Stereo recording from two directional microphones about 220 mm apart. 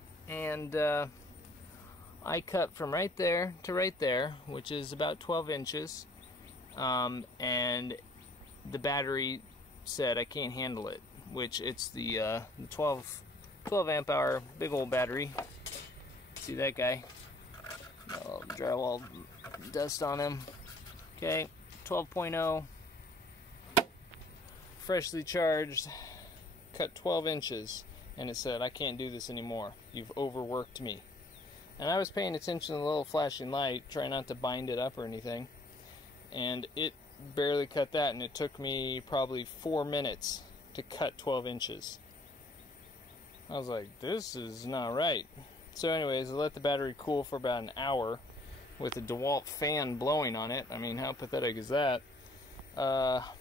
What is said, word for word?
and uh, I cut from right there to right there, which is about twelve inches, um, and the battery said I can't handle it, which it's the, uh, the twelve amp hour big old battery. See that guy? Oh, drywall dust on him. Okay, twelve point oh, freshly charged, cut twelve inches, and it said I can't do this anymore. You've overworked me. And I was paying attention to the little flashing light, trying not to bind it up or anything, and it barely cut that, and it took me probably four minutes to cut twelve inches. I was like, this is not right. So anyways, I let the battery cool for about an hour with a DeWalt fan blowing on it. I mean, how pathetic is that? Uh,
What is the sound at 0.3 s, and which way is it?
Speech, 10° left (ahead or behind).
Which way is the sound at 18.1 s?
15° left (ahead or behind).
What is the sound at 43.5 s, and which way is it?
Speech, 20° left (ahead or behind).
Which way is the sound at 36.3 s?
20° left (ahead or behind).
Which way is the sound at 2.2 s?
15° left (ahead or behind).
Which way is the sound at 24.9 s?
15° left (ahead or behind).